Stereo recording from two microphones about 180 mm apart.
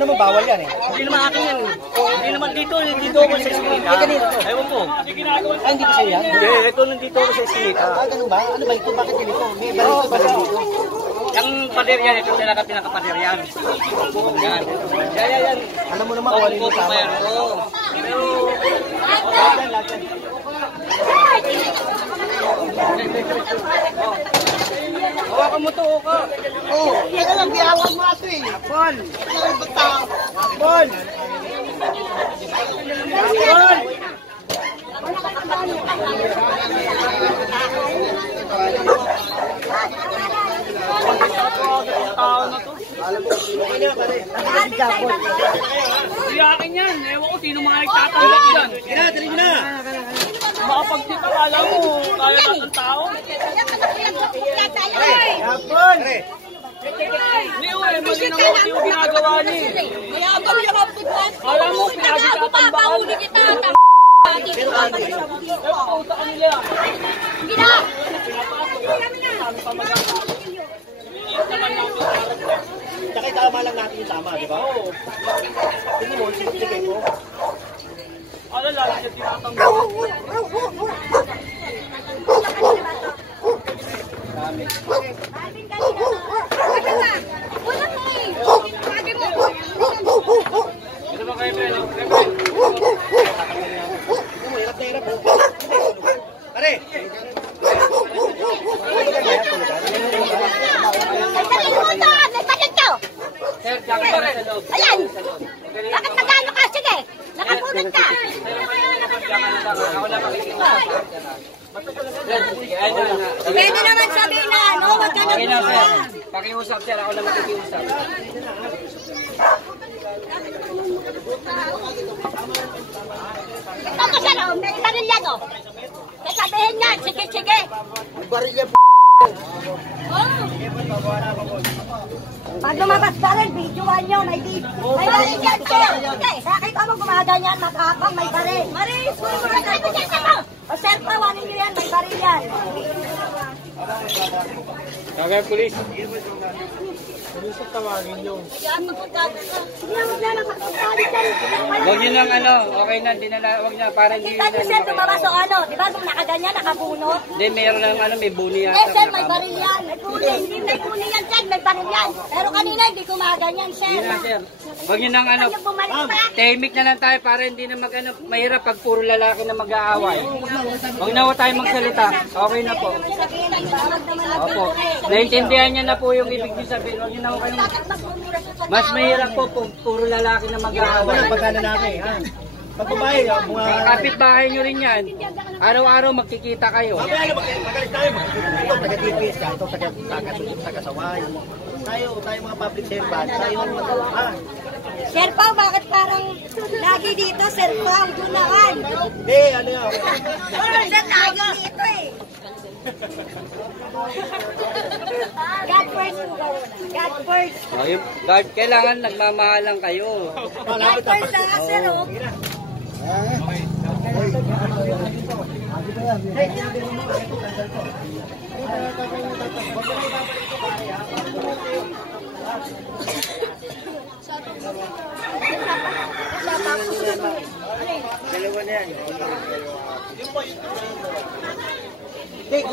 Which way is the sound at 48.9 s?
65° right (ahead or behind).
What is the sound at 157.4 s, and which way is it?
A man's voice, 65° left (ahead or behind).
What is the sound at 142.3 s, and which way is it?
Chatter, 15° right (ahead or behind).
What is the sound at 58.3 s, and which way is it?
Speech, 50° right (ahead or behind).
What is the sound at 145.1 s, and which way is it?
Speech, 40° right (ahead or behind).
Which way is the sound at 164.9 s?
65° left (ahead or behind).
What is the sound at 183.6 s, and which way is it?
A woman's voice, 55° left (ahead or behind).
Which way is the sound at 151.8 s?
65° left (ahead or behind).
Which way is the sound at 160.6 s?
10° right (ahead or behind).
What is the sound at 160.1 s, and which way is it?
Speech, 35° right (ahead or behind).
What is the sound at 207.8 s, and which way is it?
Speech, 65° left (ahead or behind).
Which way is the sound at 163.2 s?
25° right (ahead or behind).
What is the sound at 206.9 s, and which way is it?
Speech, 40° right (ahead or behind).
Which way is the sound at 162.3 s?
20° right (ahead or behind).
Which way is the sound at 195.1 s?
30° right (ahead or behind).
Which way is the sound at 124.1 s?
Centre (ahead or behind).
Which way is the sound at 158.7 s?
20° right (ahead or behind).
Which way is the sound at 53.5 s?
55° right (ahead or behind).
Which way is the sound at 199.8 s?
60° right (ahead or behind).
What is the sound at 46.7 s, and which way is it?
Speech, 55° left (ahead or behind).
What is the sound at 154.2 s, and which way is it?
A woman's voice, 15° right (ahead or behind).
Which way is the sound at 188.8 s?
10° right (ahead or behind).